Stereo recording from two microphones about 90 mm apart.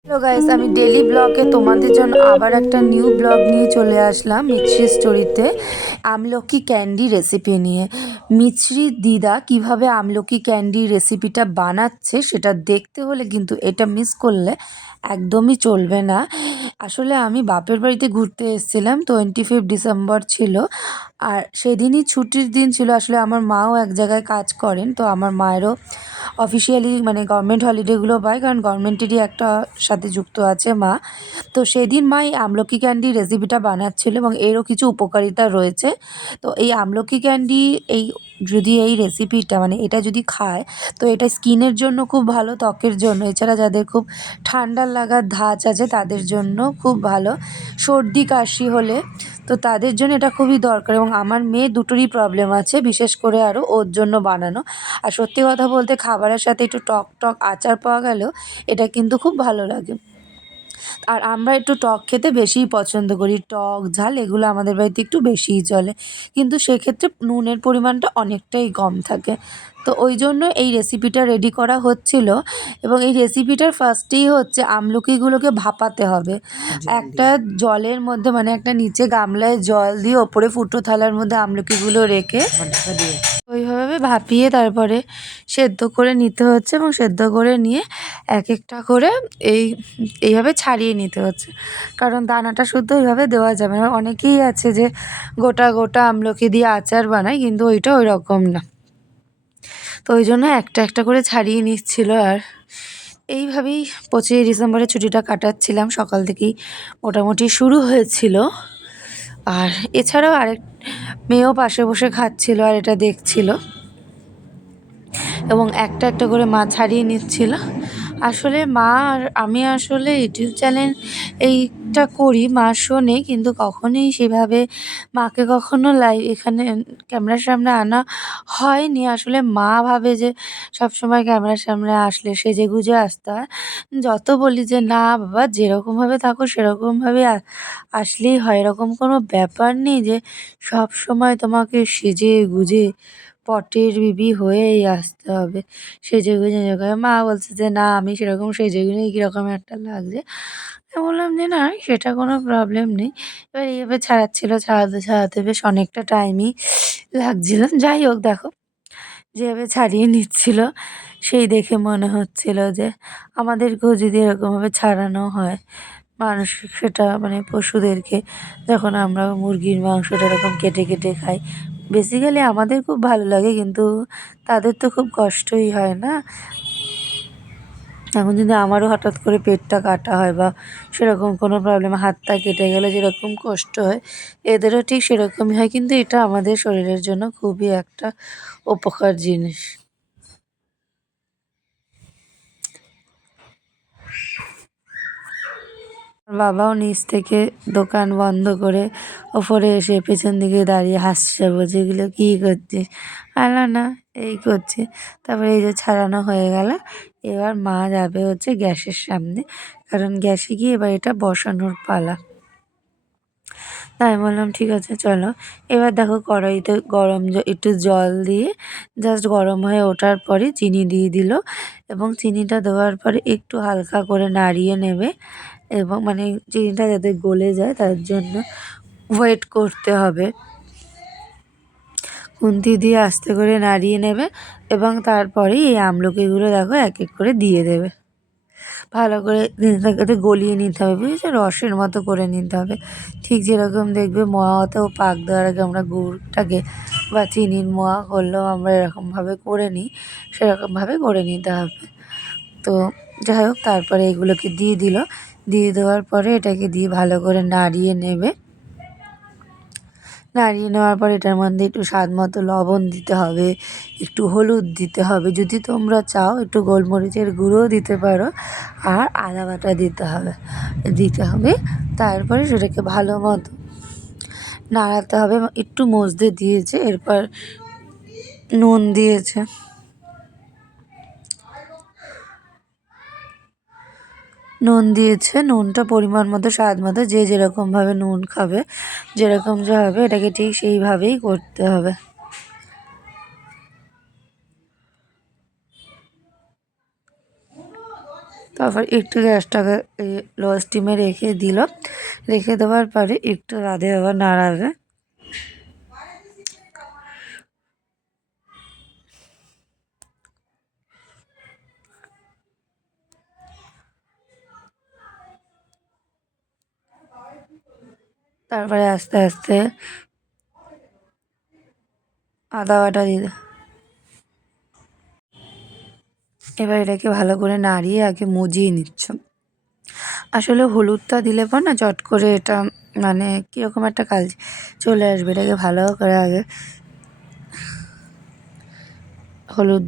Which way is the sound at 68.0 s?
70° right (ahead or behind).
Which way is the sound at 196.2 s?
20° right (ahead or behind).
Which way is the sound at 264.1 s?
20° right (ahead or behind).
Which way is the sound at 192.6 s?
25° right (ahead or behind).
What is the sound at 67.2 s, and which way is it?
Speech, 45° right (ahead or behind).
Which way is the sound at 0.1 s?
45° right (ahead or behind).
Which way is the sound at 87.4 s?
10° right (ahead or behind).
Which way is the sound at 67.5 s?
60° right (ahead or behind).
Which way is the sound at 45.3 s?
60° right (ahead or behind).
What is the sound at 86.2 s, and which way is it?
Speech, 20° right (ahead or behind).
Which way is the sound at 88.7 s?
Centre (ahead or behind).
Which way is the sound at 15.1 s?
60° right (ahead or behind).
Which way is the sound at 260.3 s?
35° right (ahead or behind).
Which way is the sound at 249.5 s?
25° right (ahead or behind).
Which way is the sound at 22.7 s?
50° right (ahead or behind).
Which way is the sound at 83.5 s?
10° right (ahead or behind).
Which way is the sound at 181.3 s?
15° right (ahead or behind).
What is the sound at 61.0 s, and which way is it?
Speech, 60° right (ahead or behind).